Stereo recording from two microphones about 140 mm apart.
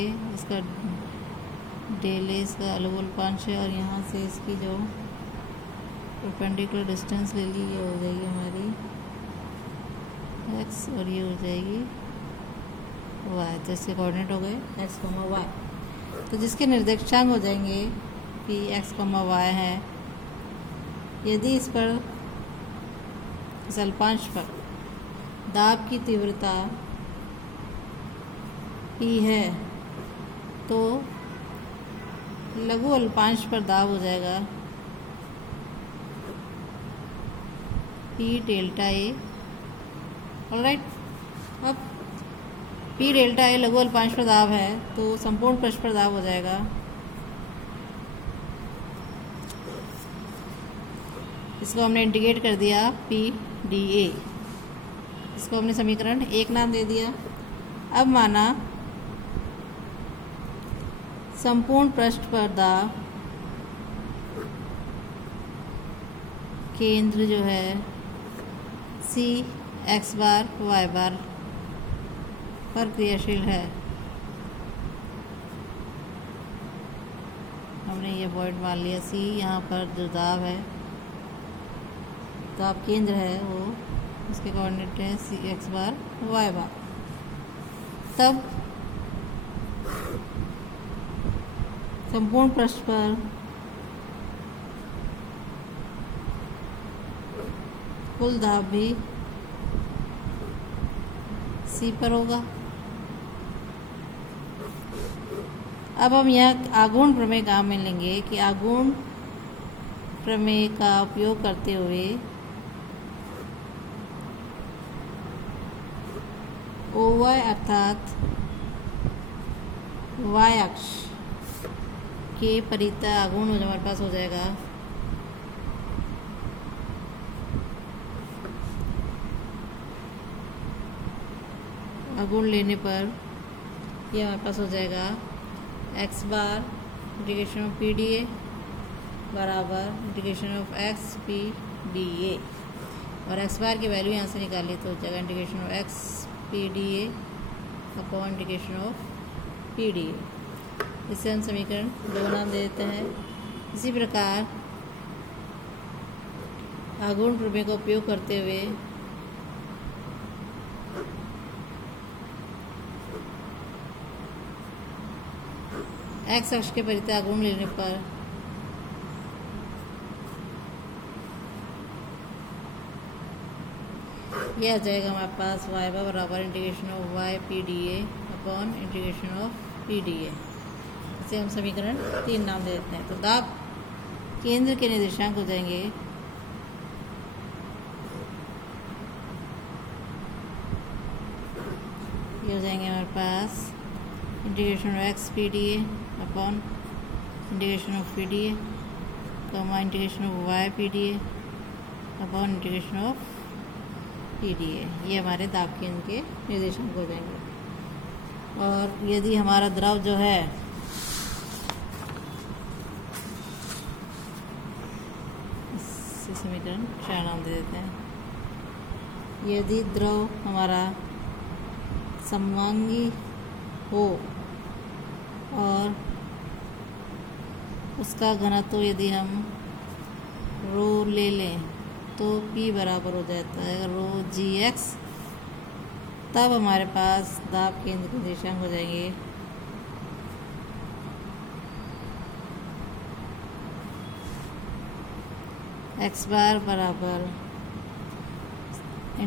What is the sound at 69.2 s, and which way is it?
Speech, 90° left.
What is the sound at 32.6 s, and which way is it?
Speech, 90° left.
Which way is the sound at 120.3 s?
90° left.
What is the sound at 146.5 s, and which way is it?
Speech, 90° left.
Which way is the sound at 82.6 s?
90° left.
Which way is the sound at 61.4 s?
90° left.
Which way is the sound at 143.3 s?
90° left.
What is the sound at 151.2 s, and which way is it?
Speech, 90° left.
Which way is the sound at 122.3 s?
90° left.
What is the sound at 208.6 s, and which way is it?
Speech, 80° left.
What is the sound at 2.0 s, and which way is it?
Speech, 75° left (ahead or behind).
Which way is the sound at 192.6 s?
90° left.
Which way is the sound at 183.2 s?
90° left.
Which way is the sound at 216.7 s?
70° left (ahead or behind).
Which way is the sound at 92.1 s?
90° left.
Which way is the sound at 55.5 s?
80° left.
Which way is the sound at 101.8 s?
90° left.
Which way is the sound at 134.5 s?
90° left.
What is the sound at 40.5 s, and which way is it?
A woman's voice, 70° left (ahead or behind).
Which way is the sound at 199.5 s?
75° left (ahead or behind).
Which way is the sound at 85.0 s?
75° left (ahead or behind).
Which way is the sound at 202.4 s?
70° left (ahead or behind).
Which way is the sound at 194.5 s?
80° left.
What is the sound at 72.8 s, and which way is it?
Speech, 90° left.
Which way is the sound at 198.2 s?
75° left (ahead or behind).